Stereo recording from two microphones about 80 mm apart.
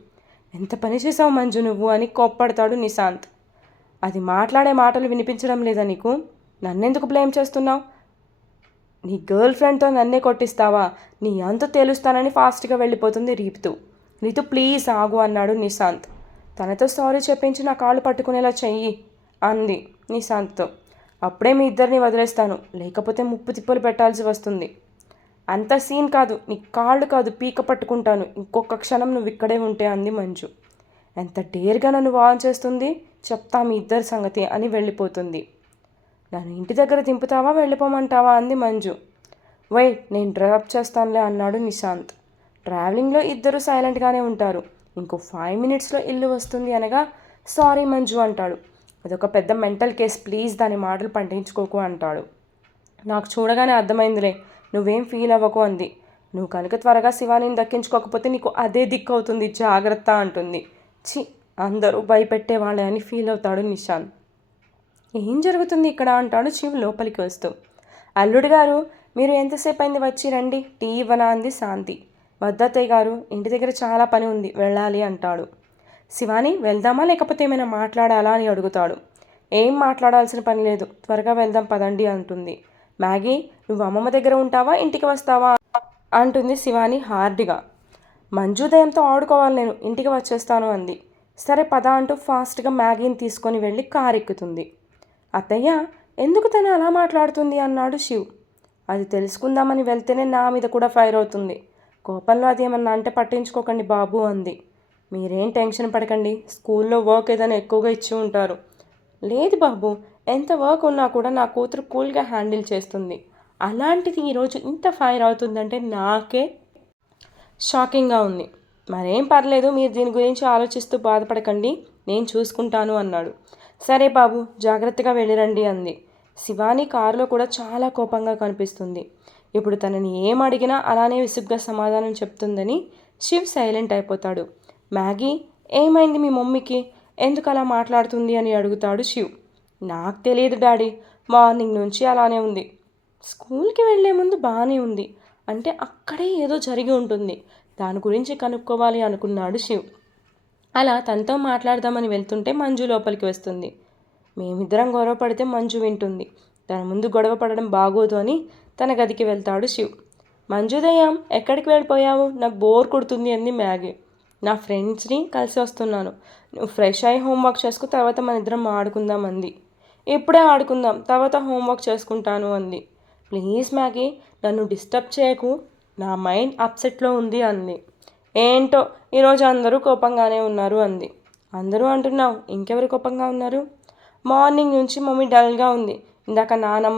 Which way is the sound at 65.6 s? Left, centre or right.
Left.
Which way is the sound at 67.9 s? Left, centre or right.
Left.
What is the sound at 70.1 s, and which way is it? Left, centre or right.
A woman's voice, left.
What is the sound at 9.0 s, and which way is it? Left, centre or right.
A woman's voice, left.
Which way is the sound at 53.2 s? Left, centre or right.
Left.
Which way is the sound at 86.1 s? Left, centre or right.
Centre.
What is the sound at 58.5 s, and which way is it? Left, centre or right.
A woman's voice, left.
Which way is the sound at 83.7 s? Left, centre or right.
Left.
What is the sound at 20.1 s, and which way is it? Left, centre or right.
A woman's voice, left.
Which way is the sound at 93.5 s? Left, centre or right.
Left.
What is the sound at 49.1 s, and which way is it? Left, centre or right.
A woman's voice, left.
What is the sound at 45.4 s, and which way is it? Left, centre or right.
Speech, left.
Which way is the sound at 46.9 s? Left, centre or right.
Left.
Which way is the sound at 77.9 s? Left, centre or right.
Left.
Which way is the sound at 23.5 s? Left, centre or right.
Left.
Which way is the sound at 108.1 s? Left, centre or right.
Centre.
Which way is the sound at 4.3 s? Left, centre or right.
Left.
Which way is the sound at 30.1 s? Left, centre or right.
Left.